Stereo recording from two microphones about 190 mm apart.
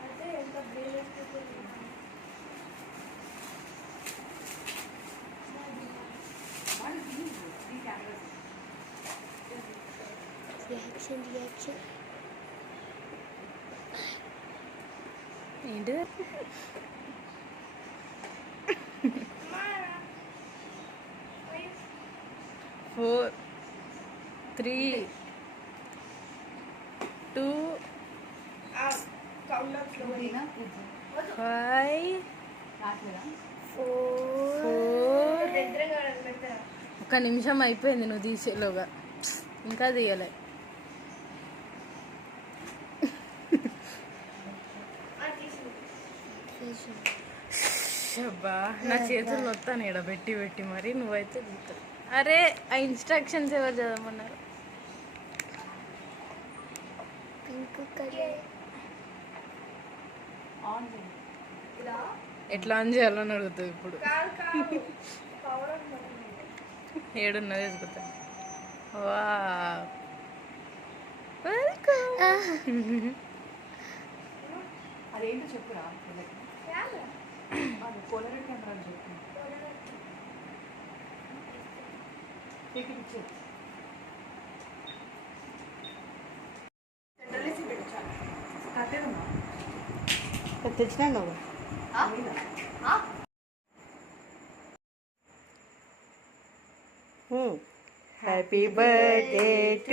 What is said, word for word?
అయితే ఎంత break reaction reaction ఏంటి four three two five four ఒక నిమిషం అయిపోయింది నువ్వు తీసేలోగా ఇంకా తీయలే అబ్బా నా చేతులు వస్తాను ఇక్కడ పెట్టి పెట్టి మరి నువ్వైతే తీస్తావు. అరే ఆ ఇన్స్ట్రక్షన్స్ ఎవరు చదవమన్నారు? ఎట్లా ఆన్ చేయాలని అడుగుతావు ఇప్పుడు. ఏడున్నది ఎదుగుతా. వా అదేంటో చెప్పురా. పోలరైడ్ కెమెరా అని చెప్పు. తెచ్చినా నువ్వు హ్యాపీ బర్త్డే.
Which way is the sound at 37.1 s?
20° left (ahead or behind).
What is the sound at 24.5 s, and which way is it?
Speech, 10° left (ahead or behind).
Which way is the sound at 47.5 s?
15° right (ahead or behind).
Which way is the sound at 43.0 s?
20° left (ahead or behind).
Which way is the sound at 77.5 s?
5° left (ahead or behind).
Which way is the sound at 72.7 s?
5° left (ahead or behind).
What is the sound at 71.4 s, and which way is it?
Speech, centre (ahead or behind).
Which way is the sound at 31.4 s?
10° left (ahead or behind).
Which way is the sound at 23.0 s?
10° left (ahead or behind).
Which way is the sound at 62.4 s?
Centre (ahead or behind).